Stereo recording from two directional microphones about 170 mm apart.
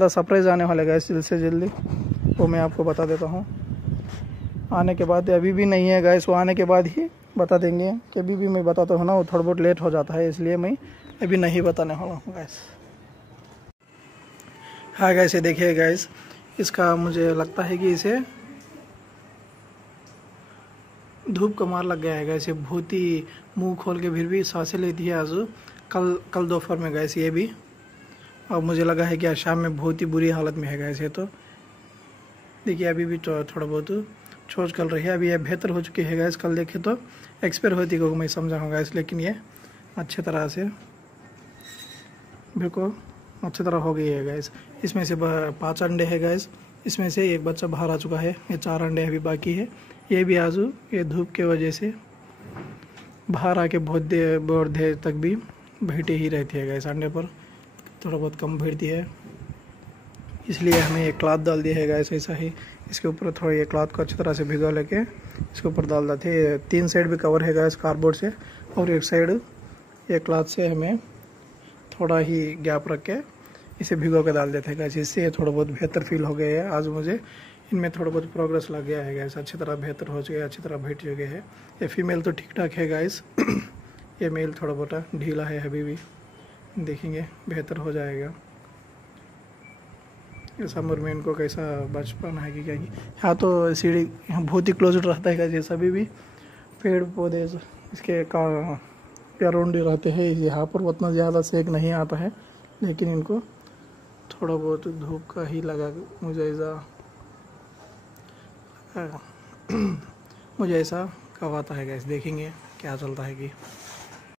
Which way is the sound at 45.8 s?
15° left (ahead or behind).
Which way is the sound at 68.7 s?
25° right (ahead or behind).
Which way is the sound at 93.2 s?
30° right (ahead or behind).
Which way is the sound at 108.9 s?
Centre (ahead or behind).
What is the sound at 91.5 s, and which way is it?
Speech, centre (ahead or behind).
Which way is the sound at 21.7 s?
5° right (ahead or behind).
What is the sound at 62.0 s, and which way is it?
Speech, 35° right (ahead or behind).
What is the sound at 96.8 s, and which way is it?
Speech, 10° right (ahead or behind).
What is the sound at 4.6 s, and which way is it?
Speech, centre (ahead or behind).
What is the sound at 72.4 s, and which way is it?
A man's voice, 10° right (ahead or behind).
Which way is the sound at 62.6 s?
15° right (ahead or behind).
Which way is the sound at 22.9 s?
10° right (ahead or behind).